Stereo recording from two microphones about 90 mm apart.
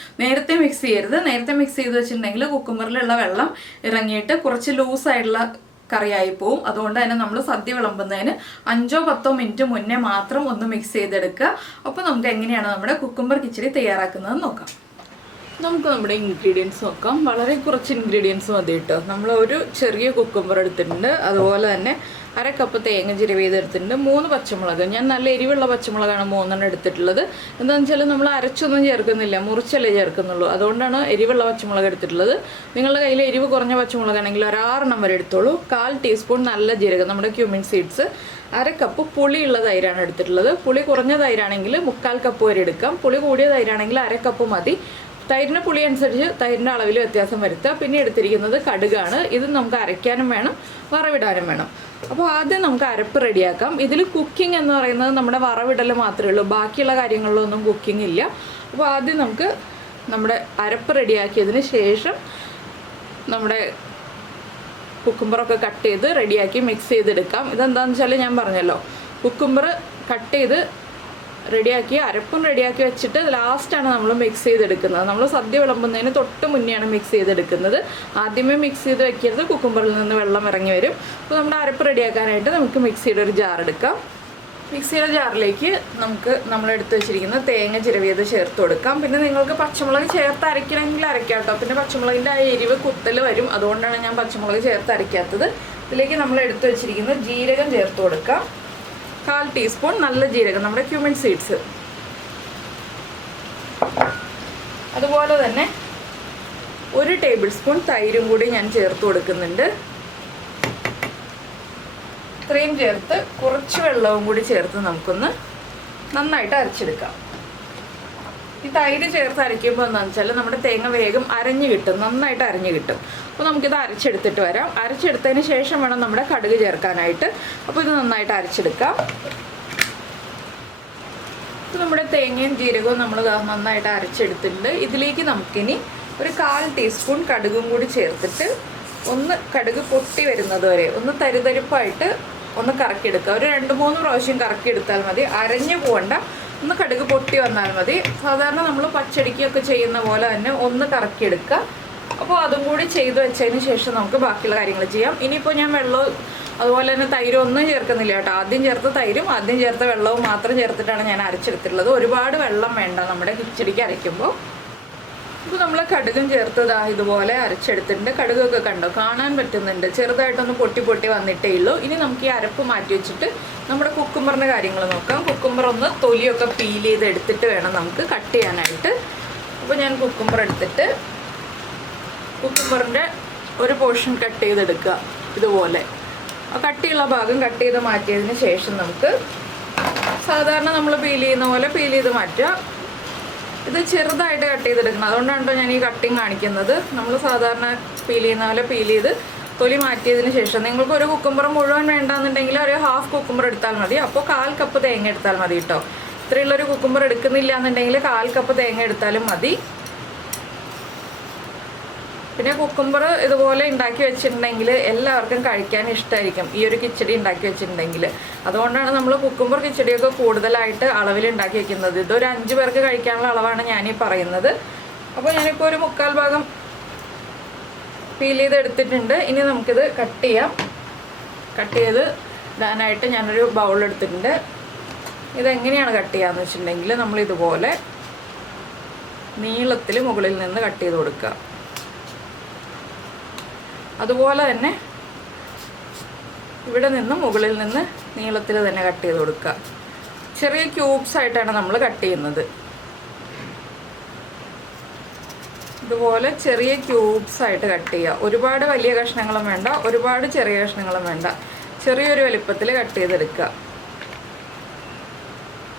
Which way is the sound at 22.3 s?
45° right (ahead or behind).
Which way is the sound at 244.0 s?
20° right (ahead or behind).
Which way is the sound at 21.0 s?
40° right (ahead or behind).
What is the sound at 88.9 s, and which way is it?
A woman's voice, 30° right (ahead or behind).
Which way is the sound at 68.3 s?
75° right (ahead or behind).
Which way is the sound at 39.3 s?
55° right (ahead or behind).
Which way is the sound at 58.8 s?
55° right (ahead or behind).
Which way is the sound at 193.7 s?
25° right (ahead or behind).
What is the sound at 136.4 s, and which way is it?
A woman's voice, 25° right (ahead or behind).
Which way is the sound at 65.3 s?
65° right (ahead or behind).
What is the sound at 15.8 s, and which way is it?
A woman's voice, 40° right (ahead or behind).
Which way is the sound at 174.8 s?
5° right (ahead or behind).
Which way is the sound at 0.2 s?
Centre (ahead or behind).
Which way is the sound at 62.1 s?
75° right (ahead or behind).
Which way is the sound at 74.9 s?
75° right (ahead or behind).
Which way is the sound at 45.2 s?
70° right (ahead or behind).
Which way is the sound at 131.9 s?
35° right (ahead or behind).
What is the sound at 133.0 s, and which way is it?
Speech, 30° right (ahead or behind).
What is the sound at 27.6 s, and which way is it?
A woman's voice, 55° right (ahead or behind).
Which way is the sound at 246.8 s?
25° right (ahead or behind).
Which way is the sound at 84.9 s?
25° right (ahead or behind).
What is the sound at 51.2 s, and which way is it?
A woman's voice, 45° right (ahead or behind).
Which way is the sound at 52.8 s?
55° right (ahead or behind).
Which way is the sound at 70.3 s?
45° right (ahead or behind).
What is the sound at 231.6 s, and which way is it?
Speech, 30° right (ahead or behind).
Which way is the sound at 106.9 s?
35° right (ahead or behind).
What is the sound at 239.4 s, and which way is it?
Speech, 25° right (ahead or behind).